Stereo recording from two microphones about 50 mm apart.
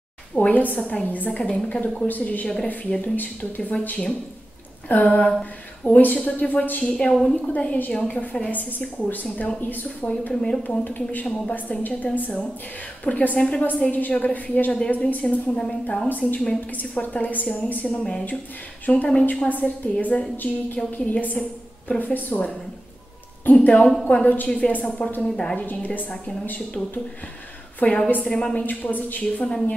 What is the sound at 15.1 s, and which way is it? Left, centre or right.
A woman's voice, left.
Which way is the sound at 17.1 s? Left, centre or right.
Left.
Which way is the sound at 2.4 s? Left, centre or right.
Centre.